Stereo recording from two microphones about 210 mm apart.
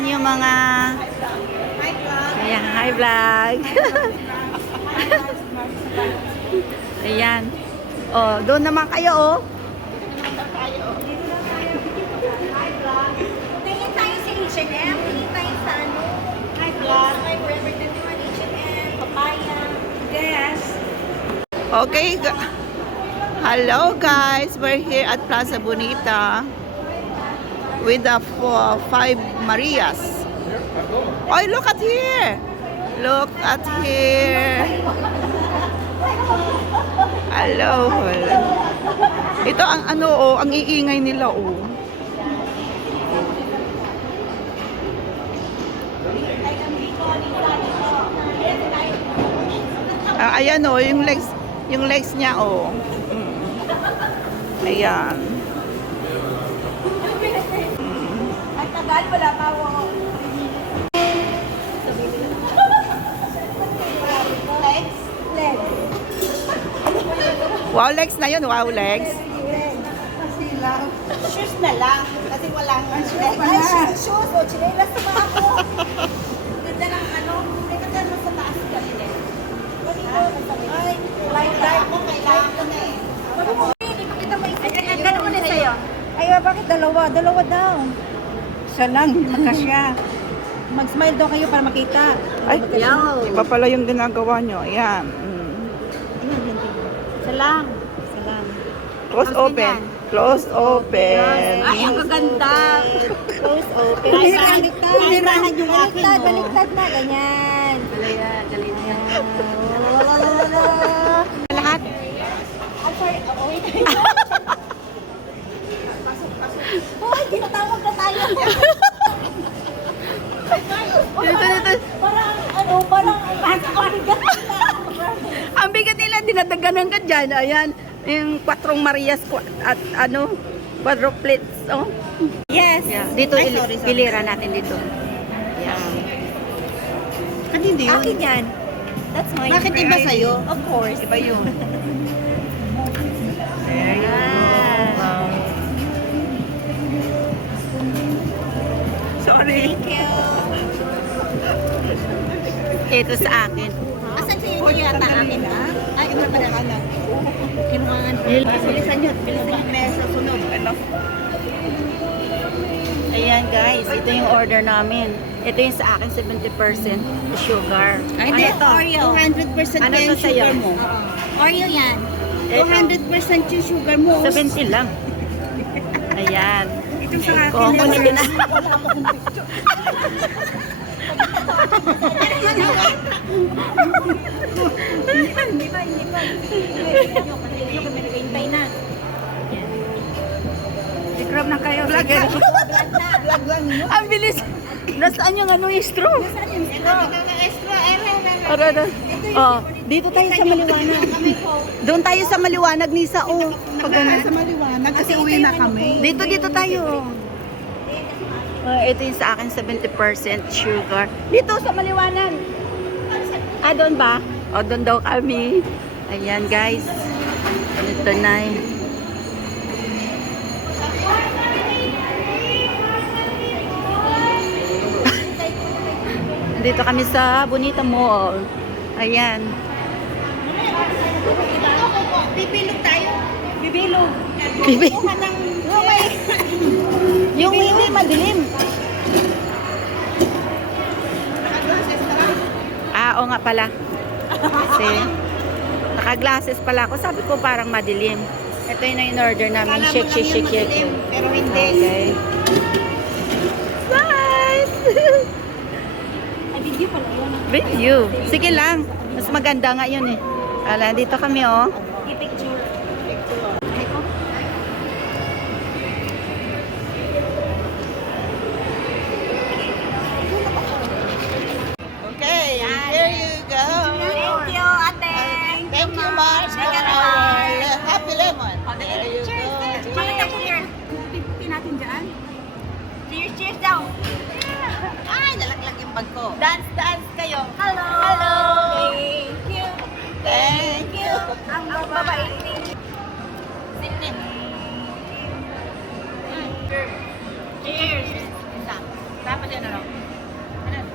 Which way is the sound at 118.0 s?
15° left (ahead or behind).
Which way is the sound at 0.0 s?
5° left (ahead or behind).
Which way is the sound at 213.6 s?
25° left (ahead or behind).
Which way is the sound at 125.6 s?
5° left (ahead or behind).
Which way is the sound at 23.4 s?
Centre (ahead or behind).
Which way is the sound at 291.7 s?
5° left (ahead or behind).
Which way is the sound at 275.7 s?
15° right (ahead or behind).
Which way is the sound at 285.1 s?
25° left (ahead or behind).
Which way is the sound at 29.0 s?
Centre (ahead or behind).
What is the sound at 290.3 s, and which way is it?
Female singing, 15° right (ahead or behind).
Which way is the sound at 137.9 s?
35° left (ahead or behind).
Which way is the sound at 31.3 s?
Centre (ahead or behind).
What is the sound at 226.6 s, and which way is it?
Speech, 15° left (ahead or behind).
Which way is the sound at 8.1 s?
10° left (ahead or behind).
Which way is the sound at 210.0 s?
5° left (ahead or behind).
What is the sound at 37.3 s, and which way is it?
A woman's voice, 5° left (ahead or behind).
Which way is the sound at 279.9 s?
5° left (ahead or behind).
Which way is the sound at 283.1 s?
5° left (ahead or behind).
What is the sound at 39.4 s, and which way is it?
A woman's voice, 5° left (ahead or behind).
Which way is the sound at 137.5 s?
55° left (ahead or behind).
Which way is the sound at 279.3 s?
15° right (ahead or behind).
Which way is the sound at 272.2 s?
10° right (ahead or behind).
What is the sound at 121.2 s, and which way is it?
Chatter, 15° left (ahead or behind).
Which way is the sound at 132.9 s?
10° left (ahead or behind).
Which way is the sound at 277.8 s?
15° right (ahead or behind).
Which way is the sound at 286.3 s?
5° right (ahead or behind).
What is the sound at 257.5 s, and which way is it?
Speech, centre (ahead or behind).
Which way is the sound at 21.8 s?
5° left (ahead or behind).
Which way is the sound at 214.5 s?
5° left (ahead or behind).